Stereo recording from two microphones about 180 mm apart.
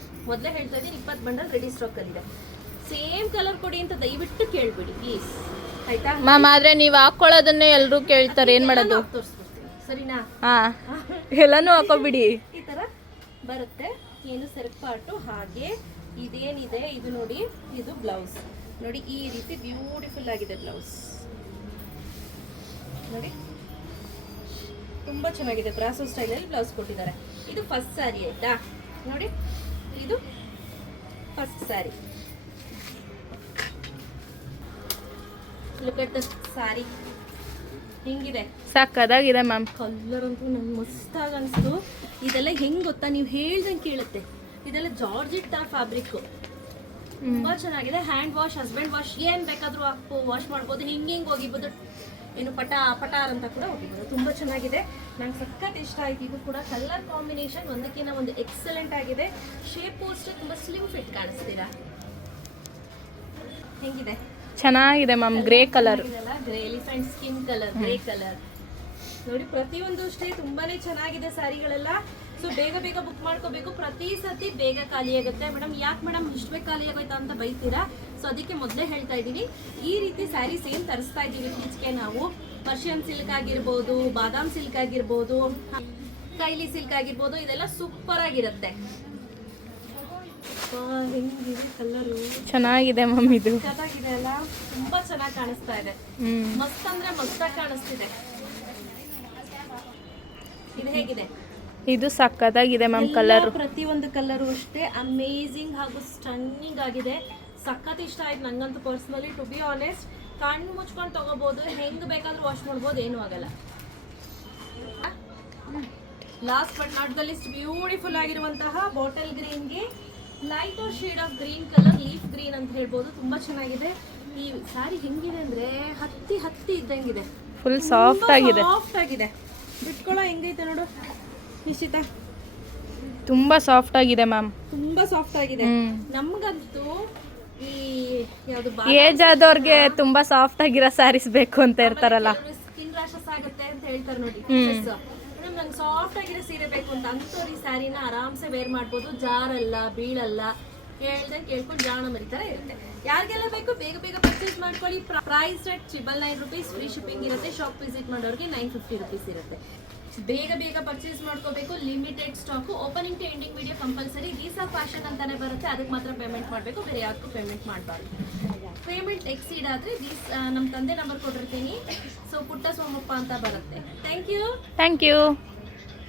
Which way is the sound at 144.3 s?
20° right (ahead or behind).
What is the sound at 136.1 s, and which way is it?
A woman's voice, 30° right (ahead or behind).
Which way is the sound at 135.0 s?
30° right (ahead or behind).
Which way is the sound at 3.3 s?
30° right (ahead or behind).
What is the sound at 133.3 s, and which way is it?
A woman's voice, 10° right (ahead or behind).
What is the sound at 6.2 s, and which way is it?
A woman's voice, 20° right (ahead or behind).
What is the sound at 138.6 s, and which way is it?
A woman's voice, 10° right (ahead or behind).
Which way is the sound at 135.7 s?
15° right (ahead or behind).